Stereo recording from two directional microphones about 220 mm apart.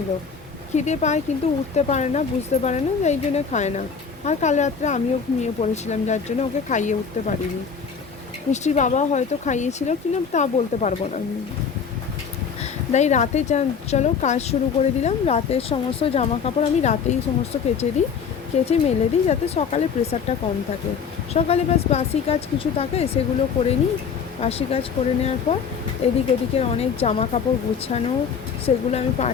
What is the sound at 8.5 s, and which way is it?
Speech, 30° left (ahead or behind).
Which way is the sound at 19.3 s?
30° left (ahead or behind).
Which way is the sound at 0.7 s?
30° left (ahead or behind).